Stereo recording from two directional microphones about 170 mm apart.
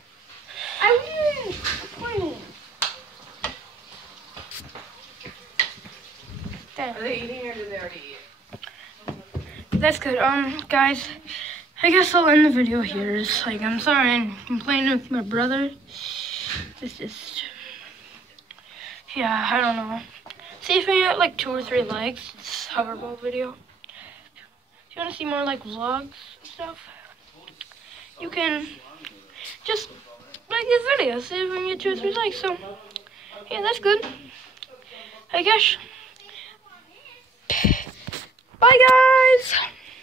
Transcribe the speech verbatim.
I win! I'm playing. Are they eating or did they already eat? That's good. Um, guys, I guess I'll end the video here. It's like, I'm sorry, I'm playing with my brother. It's just, yeah, I don't know. See if we get like two or three likes. It's a hoverball video. If you want to see more like vlogs and stuff, you can just like this video. See if we can get two or three likes. So, yeah, that's good. I guess. Bye, guys.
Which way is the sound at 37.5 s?
50° left (ahead or behind).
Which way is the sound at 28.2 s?
Centre (ahead or behind).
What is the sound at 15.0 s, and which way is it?
Speech, 25° right (ahead or behind).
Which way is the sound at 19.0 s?
5° right (ahead or behind).